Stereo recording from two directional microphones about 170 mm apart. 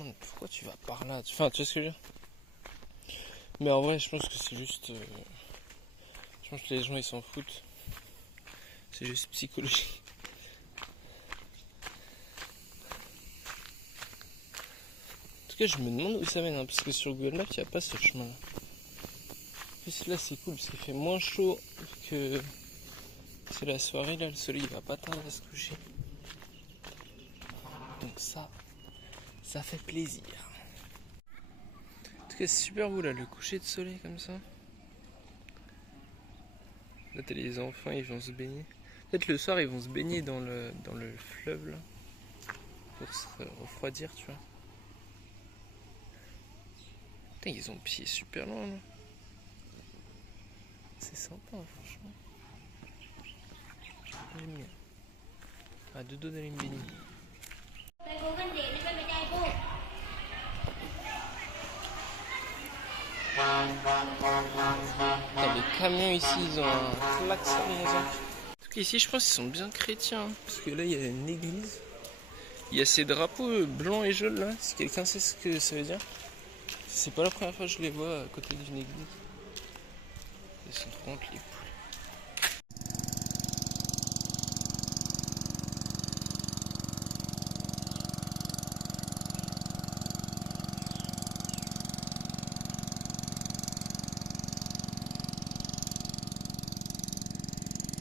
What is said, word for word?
Pourquoi tu vas par là? Enfin, tu vois ce que je veux dire? Mais en vrai, je pense que c'est juste... Euh... Je pense que les gens, ils s'en foutent. C'est juste psychologique. En tout cas, je me demande où ça mène, hein, parce que sur Google Maps, il n'y a pas ce chemin-là. En plus, là, c'est cool, parce qu'il fait moins chaud que... C'est la soirée, là, le soleil, il va pas tarder à se coucher. Donc ça, ça fait plaisir. En tout cas, c'est super beau, là, le coucher de soleil, comme ça. Là, t'as les enfants, ils vont se baigner. Peut-être le soir, ils vont se baigner dans le, dans le fleuve, là. Pour se refroidir, tu vois. Putain, ils ont pied super loin, là. C'est sympa, franchement. J'aime bien. À deux dos d'aller me baigner. Putain, les camions ici, ils ont un klaxon. En tout cas, ici, je pense qu'ils sont bien chrétiens. Hein, parce que là, il y a une église. Il y a ces drapeaux blancs et jaunes là. Si quelqu'un sait ce que ça veut dire. C'est pas la première fois que je les vois à côté d'une église. Ils sont trop entre les poules.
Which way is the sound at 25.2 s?
20° left (ahead or behind).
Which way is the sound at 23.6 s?
40° left (ahead or behind).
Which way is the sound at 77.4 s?
5° left (ahead or behind).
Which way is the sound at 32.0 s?
10° left (ahead or behind).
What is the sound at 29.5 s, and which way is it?
Speech, 25° left (ahead or behind).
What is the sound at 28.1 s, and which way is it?
Speech, 30° left (ahead or behind).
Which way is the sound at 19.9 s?
30° left (ahead or behind).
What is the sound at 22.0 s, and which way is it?
Speech, 30° left (ahead or behind).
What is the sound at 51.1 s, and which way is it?
Speech, 10° left (ahead or behind).